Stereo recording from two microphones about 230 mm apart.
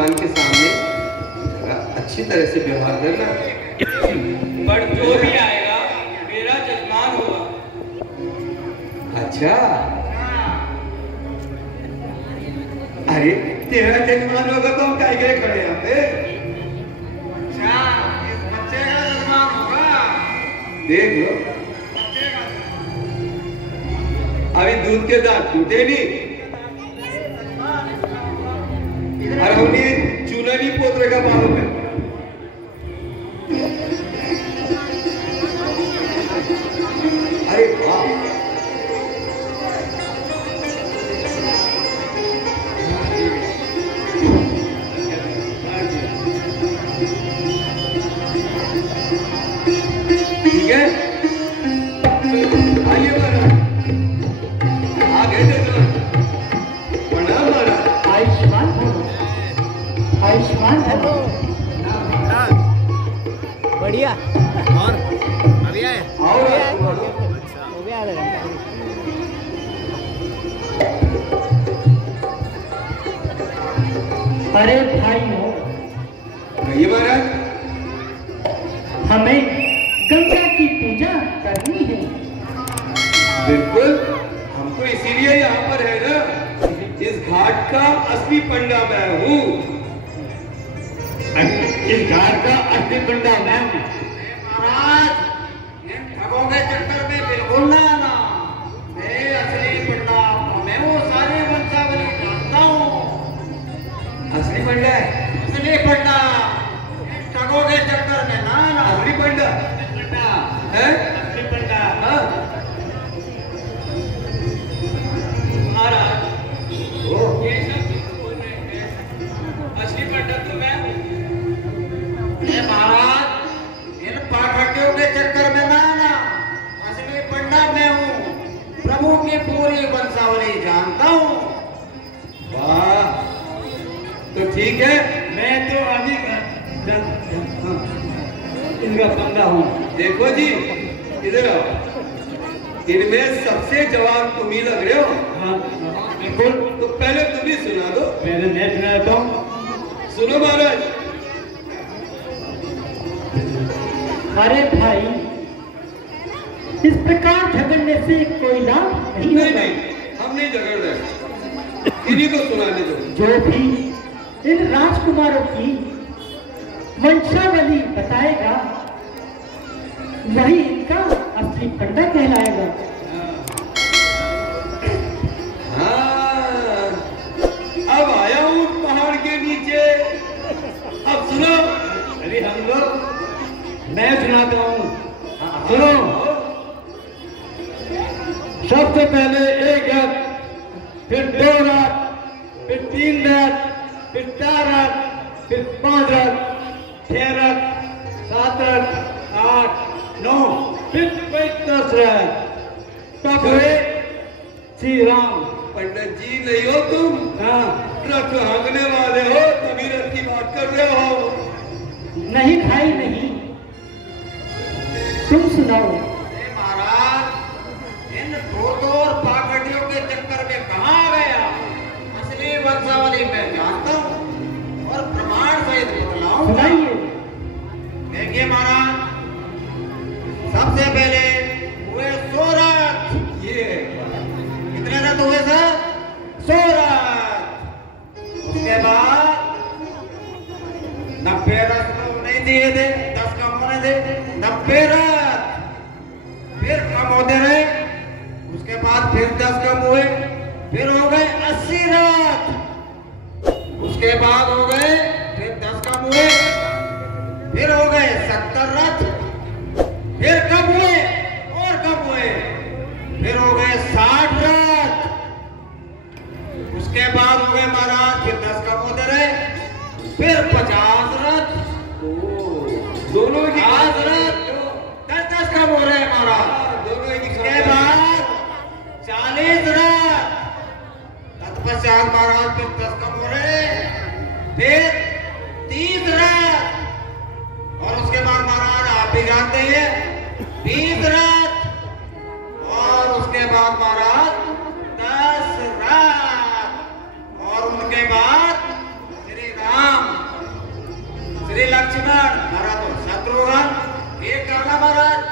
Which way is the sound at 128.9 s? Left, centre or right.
Right.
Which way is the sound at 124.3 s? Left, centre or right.
Right.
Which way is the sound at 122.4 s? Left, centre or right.
Right.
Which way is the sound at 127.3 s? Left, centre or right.
Right.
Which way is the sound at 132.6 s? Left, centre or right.
Right.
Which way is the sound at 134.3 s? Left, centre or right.
Right.